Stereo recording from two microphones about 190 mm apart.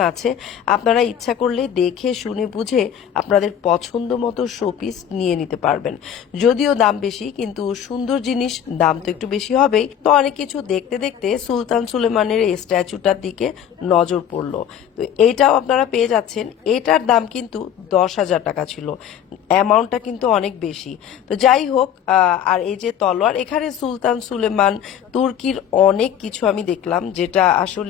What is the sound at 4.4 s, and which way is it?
Speech, centre (ahead or behind).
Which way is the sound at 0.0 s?
Centre (ahead or behind).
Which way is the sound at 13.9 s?
Centre (ahead or behind).